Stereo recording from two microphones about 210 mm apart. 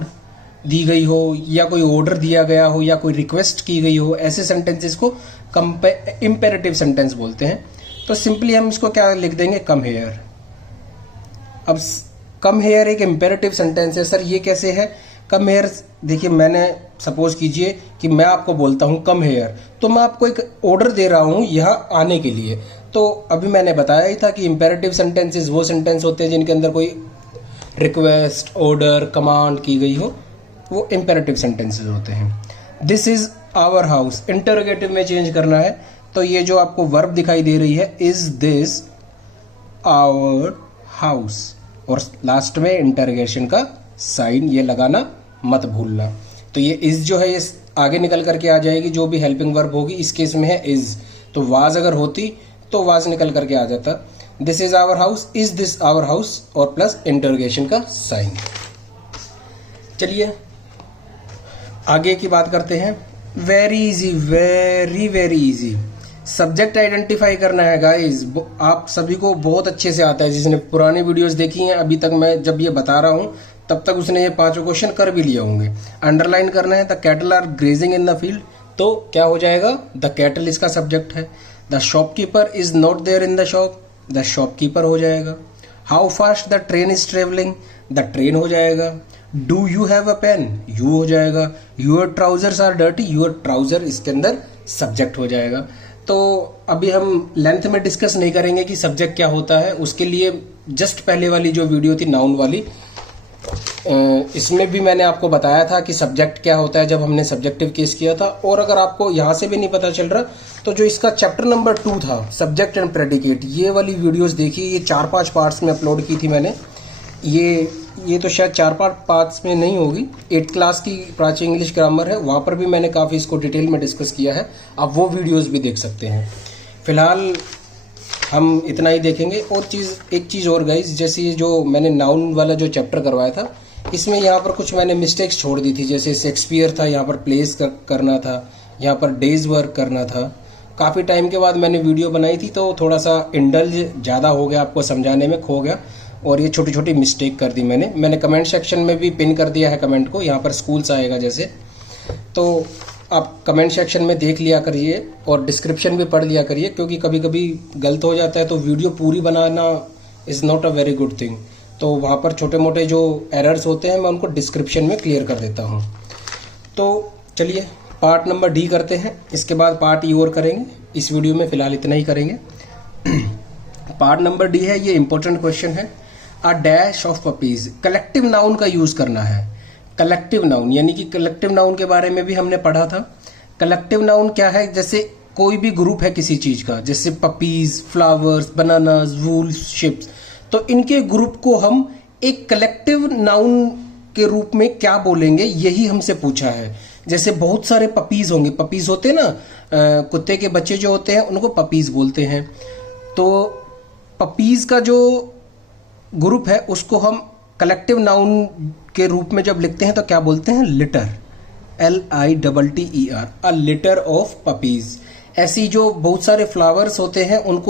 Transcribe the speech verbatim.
दी गई हो या कोई ऑर्डर दिया गया हो या कोई रिक्वेस्ट की गई हो, ऐसे सेंटेंसेस को इंपेरेटिव सेंटेंस बोलते हैं। तो सिंपली हम इसको क्या लिख देंगे, कम हेयर। अब कम हेयर एक इंपेरेटिव सेंटेंस है। सर ये कैसे है? कम हेयर, देखिए मैंने सपोज कीजिए कि मैं आपको बोलता हूं कम हेयर, तो मैं आपको एक ऑर्डर दे रहा हूं यहां आने के लिए। तो अभी मैंने बताया ही था कि इंपेरेटिव सेंटेंसेस वो सेंटेंस होते हैं जिनके अंदर कोई रिक्वेस्ट, ऑर्डर, कमांड की गई हो, वो इंपेरेटिव सेंटेंसेस होते हैं। This is our house, interrogative में चेंज करना है, तो ये जो आपको वर्ब दिखाई दे रही है, इज दिस आवर हाउस, और लास्ट में इंटरोगेशन का साइन ये लगाना मत भूलना। तो ये इज जो है ये आगे निकल करके आ जाएगी, जो भी हेल्पिंग वर्ब होगी, इस केस में है इज, तो वाज अगर होती तो वाज निकल करके आ जाता। This is our house, is this our house, और प्लस इंटरोगेशन का साइन। चलिए आगे की बात करते हैं। Very easy, very very easy. Subject identify करना है गाइस, आप सभी को बहुत अच्छे से आता है। जिसने पुरानी वीडियोस देखी हैं अभी तक, मैं जब ये बता रहा हूं तब तक उसने ये पांचों क्वेश्चन कर भी लिए होंगे। अंडरलाइन करना है, the cattle are grazing in the field, तो क्या हो जाएगा, द कैटल इसका सब्जेक्ट है। The shopkeeper is not there in the shop, the shopkeeper हो जाएगा। How fast the train is travelling, the train हो जाएगा। Do you have a pen, you हो जाएगा। Your trousers are dirty, your trouser इसके अंदर subject हो जाएगा। तो अभी हम लेंथ में डिस्कस नहीं करेंगे कि सब्जेक्ट क्या होता है, उसके लिए जस्ट पहले वाली जो वीडियो थी नाउन वाली, इसमें भी मैंने आपको बताया था कि सब्जेक्ट क्या होता है जब हमने सब्जेक्टिव केस किया था। और अगर आपको यहां से भी नहीं पता चल रहा तो जो इसका चैप्टर नंबर टू था, सब्जेक्ट एंड प्रेडिकेट, ये वाली वीडियोस देखिए, ये चार पांच पार्ट्स में अपलोड की थी मैंने। ये ये तो शायद चार पांच पार्ट्स में नहीं होगी, एट क्लास की प्राची इंग्लिश ग्रामर है, वहां पर भी मैंने काफी इसको डिटेल में डिस्कस किया है, आप वो वीडियोस भी देख सकते हैं। फिलहाल हम इतना ही देखेंगे। और चीज एक चीज और गाइस, जैसे ये जो मैंने नाउन वाला जो चैप्टर करवाया था, इसमें यहाँ पर कुछ मैंने मिस्टेक्स छोड़ दी थी। जैसे शेक्सपियर था, यहाँ पर प्लेस कर, करना था, यहाँ पर डेज वर्क करना था। काफी टाइम के बाद मैंने वीडियो बनाई थी, तो थोड़ा सा इंडल्ज ज्यादा हो गया, आपको समझाने में खो गया, और ये छोटी छोटी मिस्टेक कर दी मैंने मैंने कमेंट सेक्शन में भी पिन कर दिया है कमेंट को, यहाँ पर स्कूल्स आएगा जैसे, तो आप कमेंट सेक्शन में देख लिया करिए और डिस्क्रिप्शन भी पढ़ लिया करिए, क्योंकि कभी कभी गलत हो जाता है। तो वीडियो पूरी बनाना is not a very good thing, तो वहाँ पर छोटे मोटे जो एरर्स होते हैं मैं उनको डिस्क्रिप्शन में क्लियर कर देता हूँ। तो चलिए पार्ट नंबर डी करते हैं, इसके बाद पार्ट ई और करेंगे। इस वीडियो में फिलहाल इतना ही करेंगे। पार्ट नंबर डी है, ये इंपॉर्टेंट क्वेश्चन है। A dash of puppies, collective noun का यूज करना है। कलेक्टिव नाउन यानी कि कलेक्टिव नाउन के बारे में भी हमने पढ़ा था। कलेक्टिव नाउन क्या है, जैसे कोई भी ग्रुप है किसी चीज का, जैसे पपीज, फ्लावर्स, बनानास, वूल, शिप्स, तो इनके ग्रुप को हम एक कलेक्टिव नाउन के रूप में क्या बोलेंगे, यही हमसे पूछा है। जैसे बहुत सारे पपीज होंगे, पपीज होते हैं ना, कुत्ते के बच्चे जो होते हैं उनको पपीज बोलते हैं। तो पपीज का जो ग्रुप है उसको हम कलेक्टिव नाउन के रूप में जब लिखते हैं तो क्या बोलते हैं, litre, L I double T E R, a litre of puppies. ऐसी जो बहुत सारे फ्लावर्स होते हैं उनको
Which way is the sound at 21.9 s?
25° left (ahead or behind).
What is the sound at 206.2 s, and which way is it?
Speech, 50° left (ahead or behind).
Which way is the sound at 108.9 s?
25° left (ahead or behind).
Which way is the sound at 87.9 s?
35° left (ahead or behind).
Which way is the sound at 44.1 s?
30° left (ahead or behind).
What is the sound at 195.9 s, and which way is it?
Speech, 40° left (ahead or behind).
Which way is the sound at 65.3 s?
40° left (ahead or behind).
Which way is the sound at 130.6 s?
30° left (ahead or behind).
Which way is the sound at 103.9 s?
25° left (ahead or behind).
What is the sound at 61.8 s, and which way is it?
Speech, 35° left (ahead or behind).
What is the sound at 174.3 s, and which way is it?
Speech, 45° left (ahead or behind).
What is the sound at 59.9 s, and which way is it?
Speech, 35° left (ahead or behind).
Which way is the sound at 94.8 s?
35° left (ahead or behind).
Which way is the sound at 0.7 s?
40° left (ahead or behind).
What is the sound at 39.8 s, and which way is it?
Speech, 35° left (ahead or behind).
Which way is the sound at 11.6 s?
35° left (ahead or behind).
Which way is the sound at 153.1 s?
25° left (ahead or behind).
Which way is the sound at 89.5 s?
45° left (ahead or behind).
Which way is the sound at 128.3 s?
35° left (ahead or behind).